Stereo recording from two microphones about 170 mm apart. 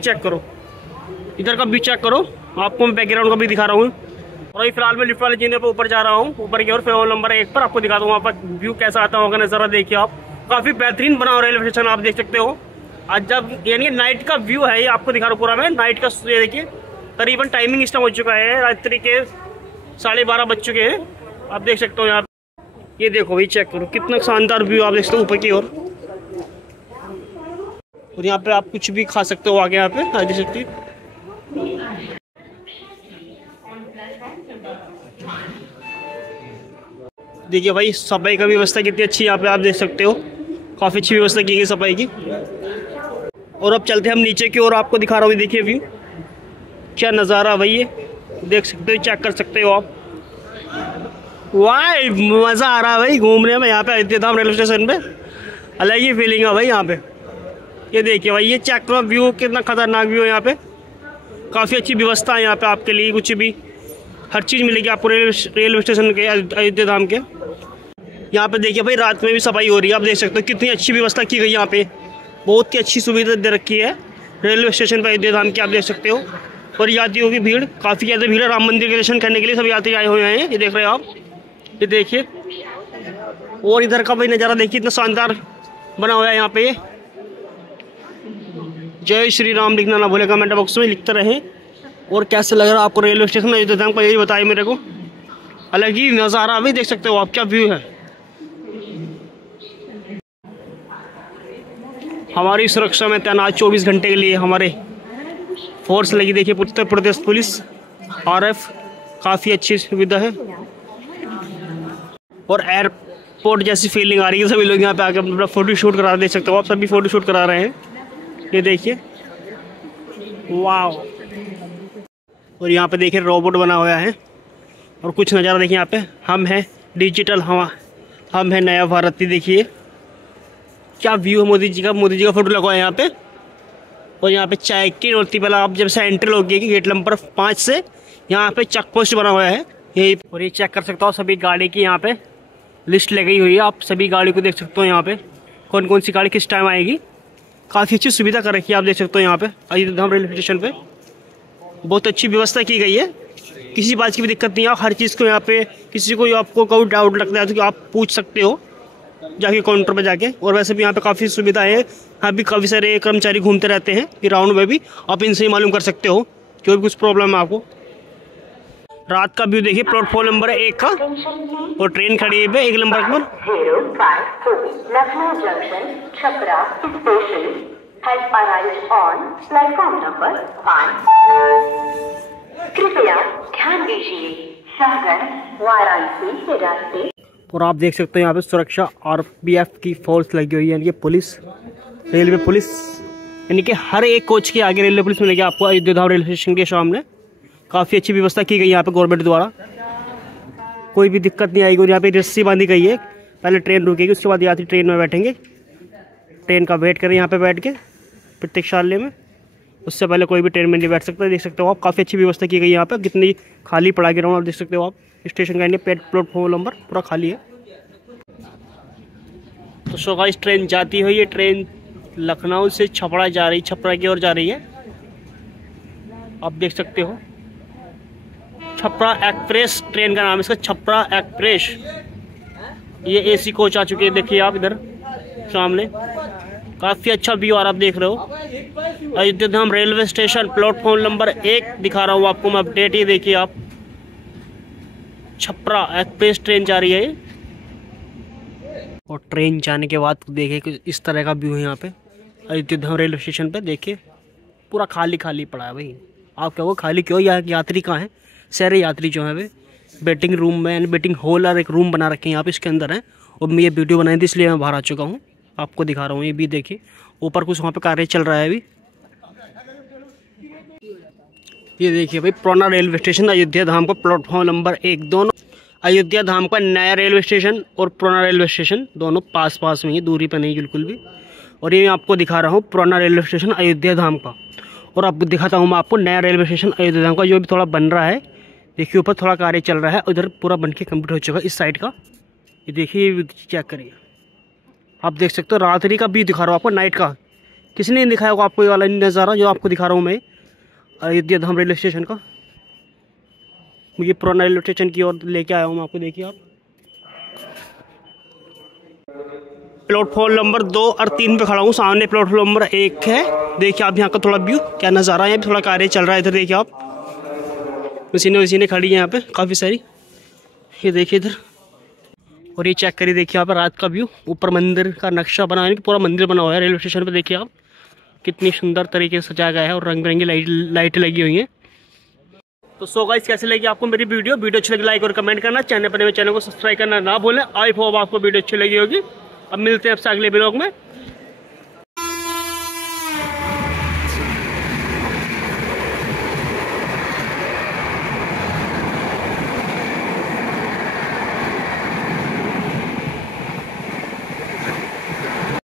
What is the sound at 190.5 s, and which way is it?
Speech, 15° right (ahead or behind).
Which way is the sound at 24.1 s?
10° right (ahead or behind).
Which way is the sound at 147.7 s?
20° right (ahead or behind).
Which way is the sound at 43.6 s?
5° right (ahead or behind).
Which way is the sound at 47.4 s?
10° right (ahead or behind).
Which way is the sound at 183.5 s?
40° right (ahead or behind).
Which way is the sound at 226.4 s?
10° right (ahead or behind).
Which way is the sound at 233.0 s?
5° right (ahead or behind).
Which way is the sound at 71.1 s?
5° right (ahead or behind).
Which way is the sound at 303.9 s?
30° right (ahead or behind).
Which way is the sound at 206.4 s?
15° right (ahead or behind).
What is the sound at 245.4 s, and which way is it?
Speech, centre (ahead or behind).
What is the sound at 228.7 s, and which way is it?
Speech, 10° right (ahead or behind).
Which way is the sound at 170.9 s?
20° left (ahead or behind).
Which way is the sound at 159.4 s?
10° right (ahead or behind).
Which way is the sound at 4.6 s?
10° left (ahead or behind).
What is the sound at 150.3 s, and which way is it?
Speech, 5° right (ahead or behind).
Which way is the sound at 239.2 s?
Centre (ahead or behind).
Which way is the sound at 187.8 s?
10° left (ahead or behind).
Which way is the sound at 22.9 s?
10° right (ahead or behind).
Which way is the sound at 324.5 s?
25° right (ahead or behind).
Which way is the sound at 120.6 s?
15° right (ahead or behind).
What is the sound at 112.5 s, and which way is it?
A man's voice, centre (ahead or behind).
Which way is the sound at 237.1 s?
Centre (ahead or behind).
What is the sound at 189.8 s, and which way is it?
Speech, 5° left (ahead or behind).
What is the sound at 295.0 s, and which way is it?
Speech, 20° right (ahead or behind).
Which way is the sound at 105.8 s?
10° right (ahead or behind).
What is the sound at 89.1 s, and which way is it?
Speech, 20° right (ahead or behind).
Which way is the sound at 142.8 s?
10° right (ahead or behind).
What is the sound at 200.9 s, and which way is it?
Speech, 15° right (ahead or behind).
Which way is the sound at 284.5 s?
15° right (ahead or behind).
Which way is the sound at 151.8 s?
5° right (ahead or behind).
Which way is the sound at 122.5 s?
5° right (ahead or behind).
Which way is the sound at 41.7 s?
10° left (ahead or behind).